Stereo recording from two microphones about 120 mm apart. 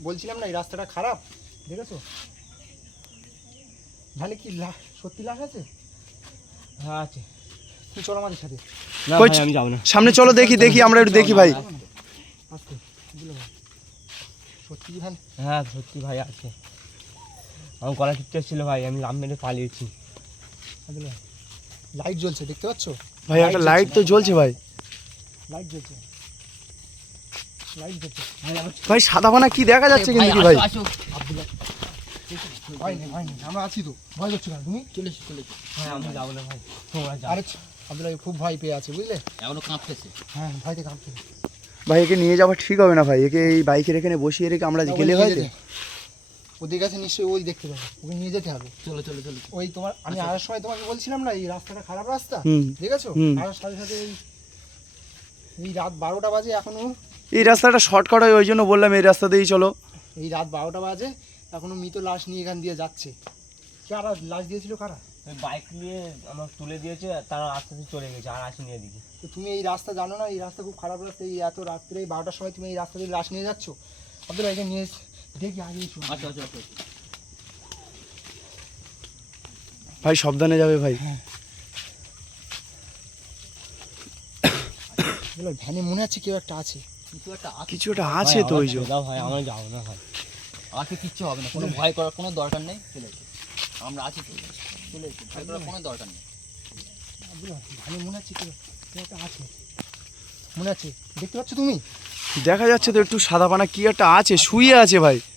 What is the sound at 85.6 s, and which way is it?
Speech, 55° right (ahead or behind).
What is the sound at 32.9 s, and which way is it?
Speech, 5° left (ahead or behind).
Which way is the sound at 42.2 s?
10° right (ahead or behind).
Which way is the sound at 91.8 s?
30° right (ahead or behind).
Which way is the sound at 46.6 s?
30° right (ahead or behind).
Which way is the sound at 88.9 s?
45° right (ahead or behind).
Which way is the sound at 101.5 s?
25° right (ahead or behind).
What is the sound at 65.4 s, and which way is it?
Cricket, 10° left (ahead or behind).